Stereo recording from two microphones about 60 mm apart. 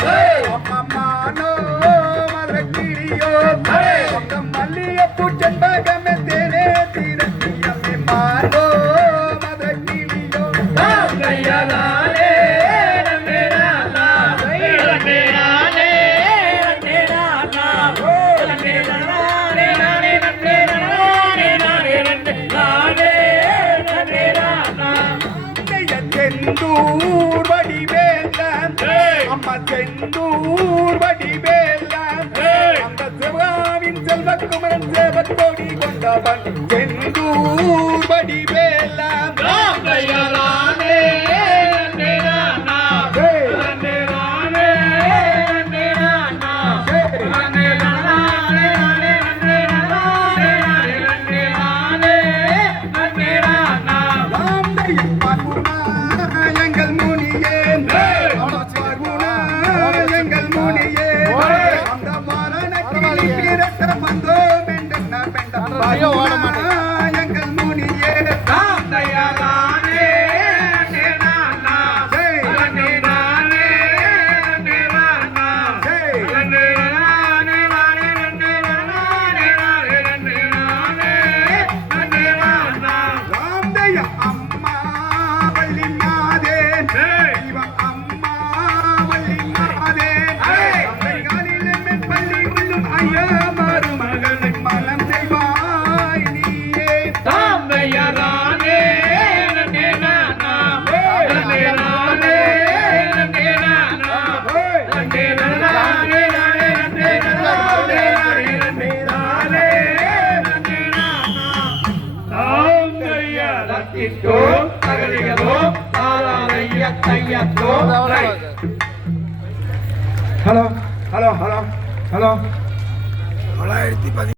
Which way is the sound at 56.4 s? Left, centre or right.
Right.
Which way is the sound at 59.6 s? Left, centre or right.
Right.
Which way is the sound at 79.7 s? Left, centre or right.
Right.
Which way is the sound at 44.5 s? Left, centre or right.
Centre.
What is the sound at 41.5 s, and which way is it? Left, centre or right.
Music, centre.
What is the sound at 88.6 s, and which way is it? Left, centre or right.
Music, right.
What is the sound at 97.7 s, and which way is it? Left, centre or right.
Music, right.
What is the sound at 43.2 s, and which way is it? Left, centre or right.
Music, right.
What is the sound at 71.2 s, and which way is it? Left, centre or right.
Music, right.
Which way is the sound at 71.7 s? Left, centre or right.
Right.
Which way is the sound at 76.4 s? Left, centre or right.
Right.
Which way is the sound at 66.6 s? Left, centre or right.
Right.